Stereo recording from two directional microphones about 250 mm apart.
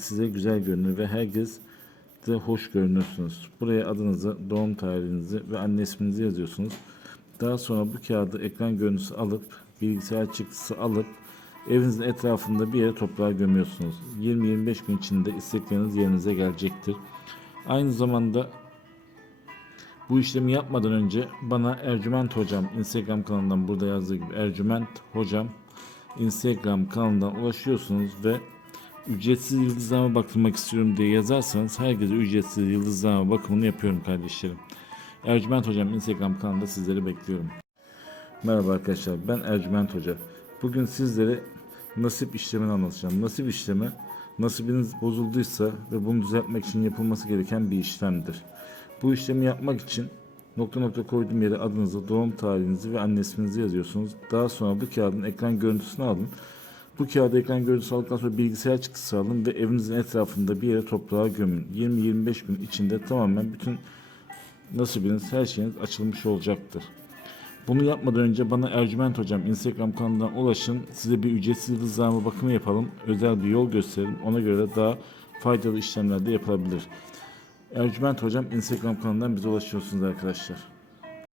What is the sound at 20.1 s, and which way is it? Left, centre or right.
Speech, centre.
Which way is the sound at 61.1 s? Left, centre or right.
Centre.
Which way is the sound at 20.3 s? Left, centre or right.
Centre.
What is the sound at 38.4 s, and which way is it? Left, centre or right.
Speech, centre.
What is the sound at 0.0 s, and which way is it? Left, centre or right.
Speech, centre.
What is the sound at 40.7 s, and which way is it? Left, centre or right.
A man's voice, centre.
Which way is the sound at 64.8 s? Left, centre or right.
Centre.